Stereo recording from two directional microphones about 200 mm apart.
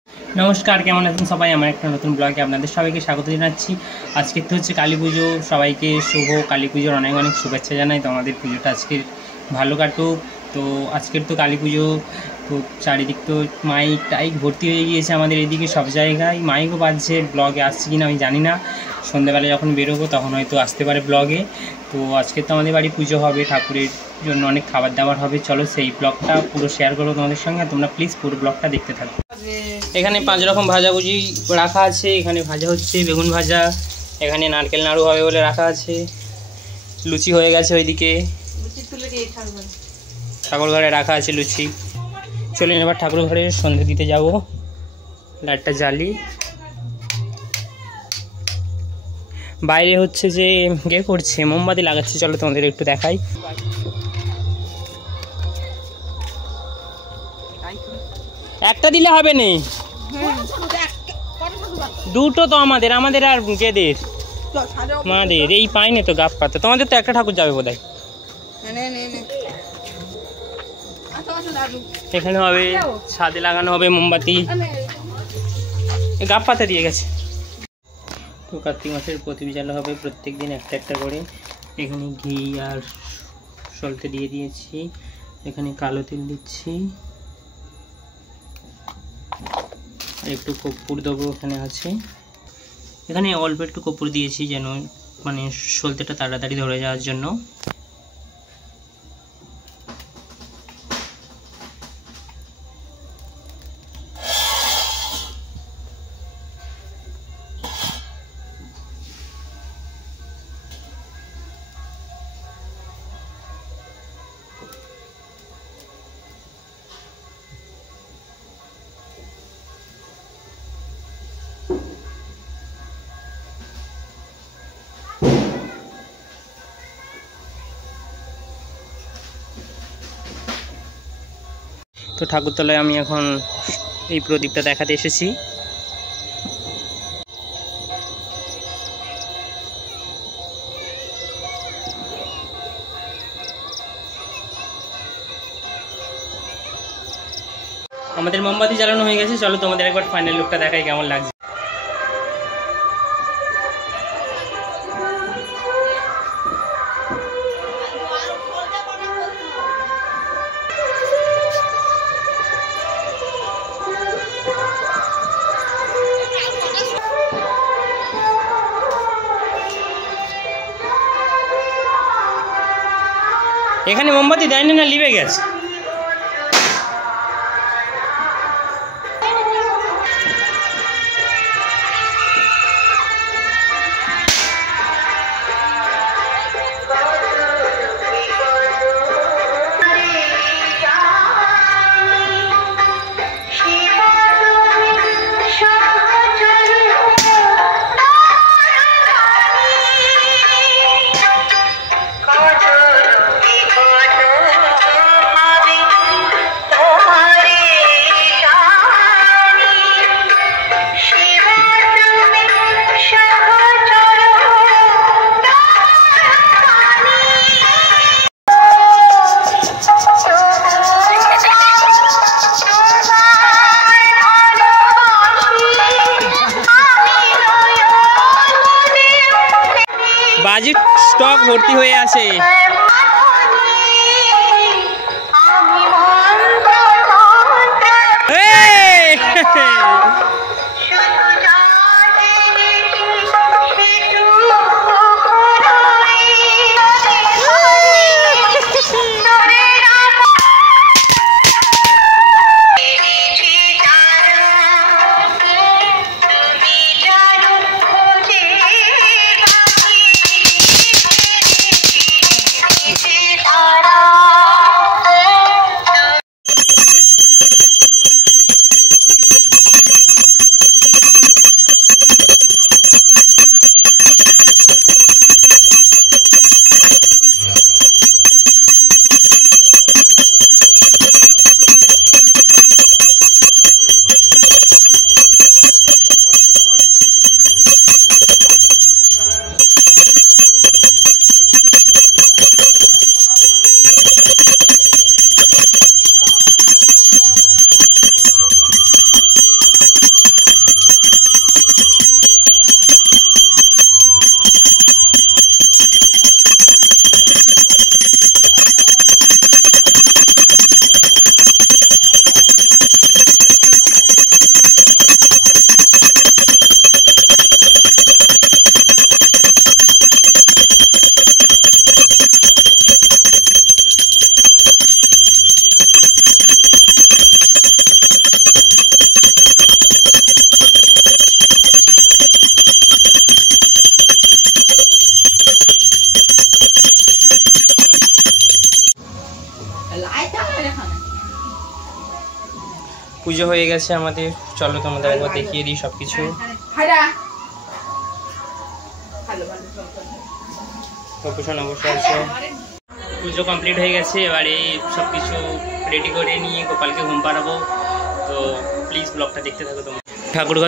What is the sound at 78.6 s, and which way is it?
Speech, 5° right (ahead or behind).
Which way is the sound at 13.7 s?
5° left (ahead or behind).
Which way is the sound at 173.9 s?
5° left (ahead or behind).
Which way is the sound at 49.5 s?
20° left (ahead or behind).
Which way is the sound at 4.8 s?
5° left (ahead or behind).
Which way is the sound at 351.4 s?
10° left (ahead or behind).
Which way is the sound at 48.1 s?
60° left (ahead or behind).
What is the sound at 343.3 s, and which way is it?
Speech, 5° left (ahead or behind).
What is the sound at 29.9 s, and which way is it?
Speech, centre (ahead or behind).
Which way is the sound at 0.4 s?
5° left (ahead or behind).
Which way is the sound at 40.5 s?
10° left (ahead or behind).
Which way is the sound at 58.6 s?
20° left (ahead or behind).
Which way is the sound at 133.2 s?
Centre (ahead or behind).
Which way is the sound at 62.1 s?
30° left (ahead or behind).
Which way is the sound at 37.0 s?
15° left (ahead or behind).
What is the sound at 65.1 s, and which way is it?
Speech, 35° left (ahead or behind).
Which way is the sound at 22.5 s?
5° left (ahead or behind).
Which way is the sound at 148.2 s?
Centre (ahead or behind).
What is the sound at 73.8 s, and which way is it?
A man's voice, 40° left (ahead or behind).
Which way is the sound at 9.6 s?
5° left (ahead or behind).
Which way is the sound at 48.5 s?
60° left (ahead or behind).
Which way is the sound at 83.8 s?
Centre (ahead or behind).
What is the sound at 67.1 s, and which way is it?
Speech, 25° left (ahead or behind).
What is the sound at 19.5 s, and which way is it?
Speech, centre (ahead or behind).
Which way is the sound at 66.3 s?
15° left (ahead or behind).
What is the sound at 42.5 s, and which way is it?
Speech, 20° left (ahead or behind).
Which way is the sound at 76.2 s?
10° left (ahead or behind).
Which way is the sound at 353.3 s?
5° left (ahead or behind).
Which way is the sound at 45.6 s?
15° left (ahead or behind).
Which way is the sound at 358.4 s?
5° left (ahead or behind).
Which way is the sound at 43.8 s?
35° left (ahead or behind).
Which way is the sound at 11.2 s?
5° left (ahead or behind).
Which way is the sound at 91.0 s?
5° right (ahead or behind).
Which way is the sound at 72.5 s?
10° left (ahead or behind).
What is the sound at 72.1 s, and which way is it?
Speech, 5° right (ahead or behind).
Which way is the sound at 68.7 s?
50° left (ahead or behind).